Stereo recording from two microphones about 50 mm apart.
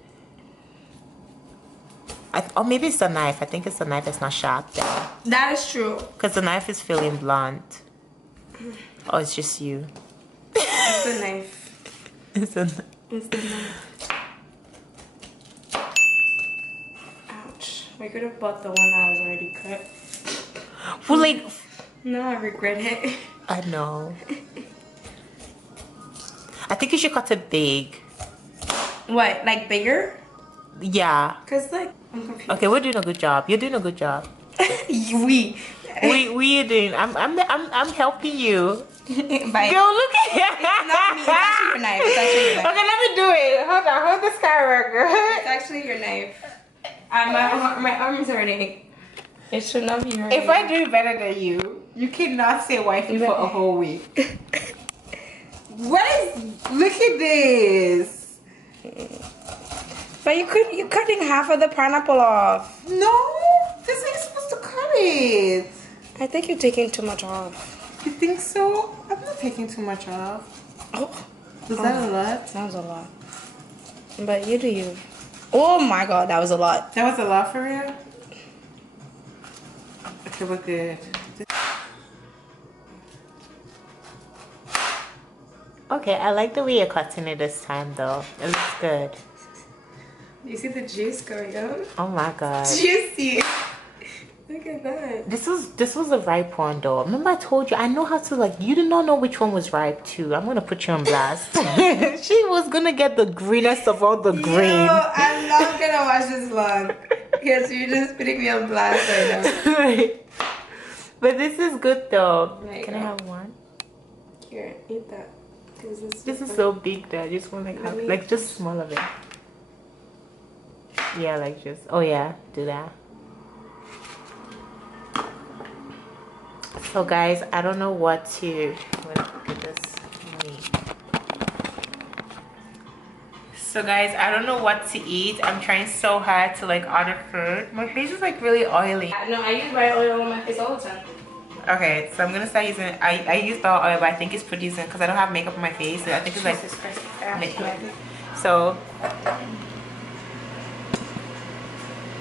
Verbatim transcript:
I, or maybe it's the knife. I think it's the knife that's not sharp there. That is true. Because the knife is feeling blunt. Oh, it's just you. It's the knife. It's the knife. It's the knife. Ouch. We could have bought the one that was already cut. Well, like... No, I regret it. I know. I think you should cut it big. What? Like bigger? Yeah. Because, like, I'm confused. Okay, we're doing a good job. You're doing a good job. we. We we are doing. I'm I'm I'm I'm helping you. Bye. Go look at it. It's not me. It's actually your knife. It's actually your knife. Okay, let me do it. Hold on. Hold this camera, girl. It's actually your knife. Um, my my arm's hurting. It should not be hurting. If I do better than you, you cannot say wifey for a whole week. What is? Look at this. But you could you're cutting half of the pineapple off. No, this ain't supposed to cut it. I think you're taking too much off. You think so? I'm not taking too much off. Oh, was oh, that a lot? That was a lot. But you do you. Oh my god, that was a lot. That was a lot for real? Okay, we're good. Okay, I like the way you're cutting it this time though. It looks good. You see the juice going out? Oh my god. Juicy. Look at that. This was this was a ripe one though. Remember I told you I know how to, like, you did not know which one was ripe too. I'm gonna put you on blast. She was gonna get the greenest of all the green. Yo, I'm not gonna watch this vlog. Because you're just putting me on blast right now. Right. But this is good though. Can I have one? Here, eat that. This, this is so big that I just want like have, like just small of it. Yeah, like just, oh yeah, do that. So guys, I don't know what to, I'm gonna put this meat. So guys, I don't know what to eat. I'm trying so hard to like order food. My face is like really oily. No, I use my oil on my face all the time. Okay, so I'm gonna start using, I, I use bell oil, but I think it's producing because I don't have makeup on my face. So I think it's like, so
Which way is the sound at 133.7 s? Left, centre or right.
Centre.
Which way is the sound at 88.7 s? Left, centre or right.
Centre.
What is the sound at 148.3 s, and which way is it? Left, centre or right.
Speech, centre.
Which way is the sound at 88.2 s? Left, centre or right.
Centre.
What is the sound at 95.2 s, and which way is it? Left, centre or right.
A woman's voice, right.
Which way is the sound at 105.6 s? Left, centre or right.
Centre.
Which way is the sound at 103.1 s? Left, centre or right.
Centre.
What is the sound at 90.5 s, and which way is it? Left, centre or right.
A woman's voice, centre.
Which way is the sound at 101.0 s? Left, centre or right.
Centre.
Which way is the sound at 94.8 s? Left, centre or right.
Centre.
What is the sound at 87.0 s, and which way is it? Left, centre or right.
A woman's voice, centre.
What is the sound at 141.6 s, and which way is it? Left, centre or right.
A woman's voice, centre.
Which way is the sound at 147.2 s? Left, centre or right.
Left.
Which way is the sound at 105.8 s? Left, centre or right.
Centre.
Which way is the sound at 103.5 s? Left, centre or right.
Centre.